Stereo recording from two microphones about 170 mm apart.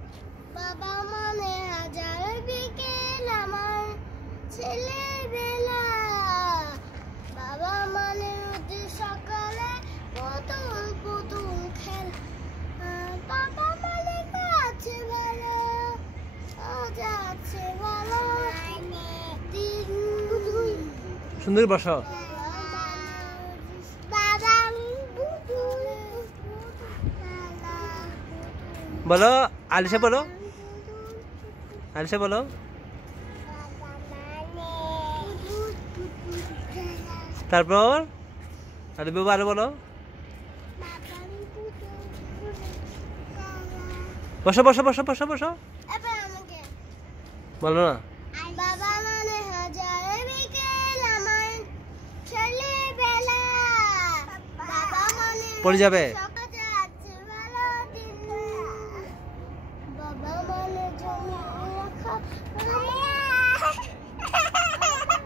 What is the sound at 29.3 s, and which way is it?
Speech, 15° left (ahead or behind).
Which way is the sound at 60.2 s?
20° left (ahead or behind).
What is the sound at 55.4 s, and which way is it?
Baby cry, 15° left (ahead or behind).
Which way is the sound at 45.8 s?
20° left (ahead or behind).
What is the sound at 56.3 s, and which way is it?
Child singing, 10° left (ahead or behind).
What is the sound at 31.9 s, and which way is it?
Speech, 10° left (ahead or behind).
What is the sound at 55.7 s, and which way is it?
A child's voice, centre (ahead or behind).